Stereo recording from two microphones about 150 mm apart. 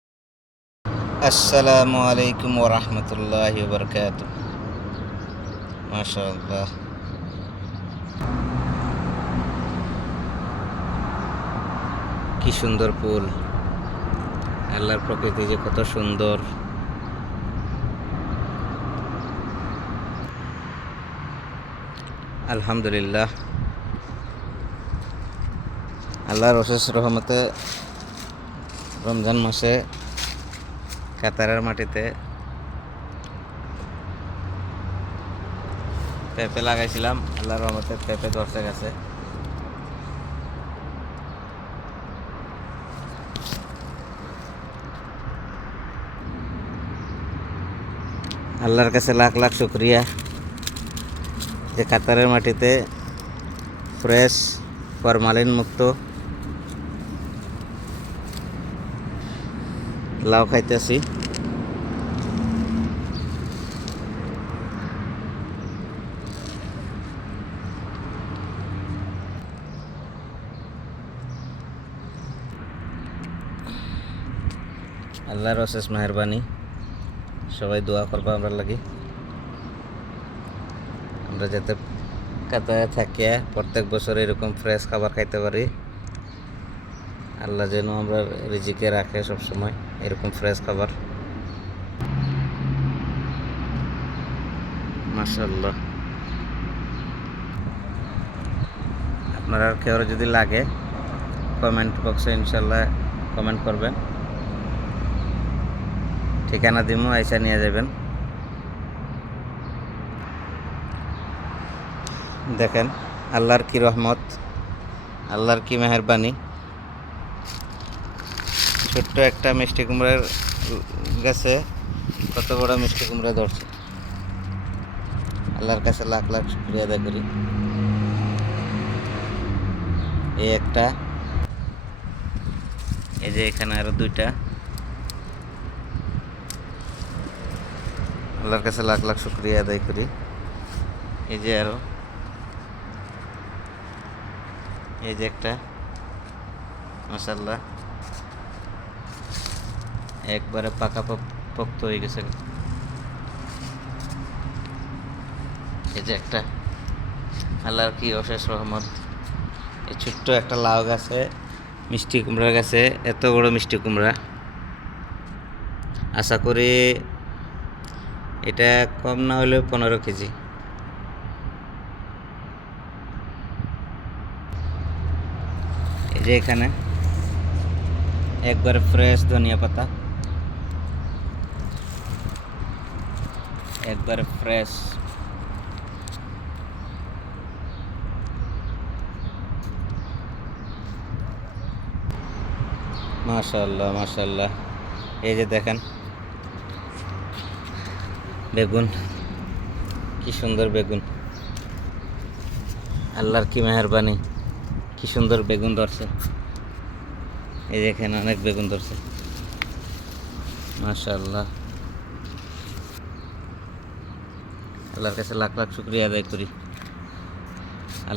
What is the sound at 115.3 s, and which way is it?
Speech, 30° right (ahead or behind).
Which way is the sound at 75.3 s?
30° right (ahead or behind).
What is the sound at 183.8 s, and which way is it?
Speech, 50° right (ahead or behind).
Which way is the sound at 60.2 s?
15° right (ahead or behind).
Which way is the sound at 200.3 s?
45° right (ahead or behind).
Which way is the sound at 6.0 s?
55° right (ahead or behind).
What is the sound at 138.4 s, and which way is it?
Speech, 20° right (ahead or behind).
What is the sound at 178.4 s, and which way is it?
Speech, 45° right (ahead or behind).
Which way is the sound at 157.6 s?
20° right (ahead or behind).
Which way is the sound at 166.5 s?
35° right (ahead or behind).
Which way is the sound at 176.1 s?
70° right (ahead or behind).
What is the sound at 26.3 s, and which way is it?
Speech, 20° right (ahead or behind).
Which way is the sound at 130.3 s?
40° right (ahead or behind).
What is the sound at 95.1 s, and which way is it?
Speech, 25° right (ahead or behind).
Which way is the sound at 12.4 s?
40° right (ahead or behind).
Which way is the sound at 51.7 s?
20° right (ahead or behind).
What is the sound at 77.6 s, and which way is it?
Speech, 30° right (ahead or behind).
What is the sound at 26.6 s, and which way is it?
Speech, 35° right (ahead or behind).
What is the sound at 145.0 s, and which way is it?
Speech, 15° right (ahead or behind).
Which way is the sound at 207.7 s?
60° right (ahead or behind).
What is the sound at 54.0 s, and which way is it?
Speech, 20° right (ahead or behind).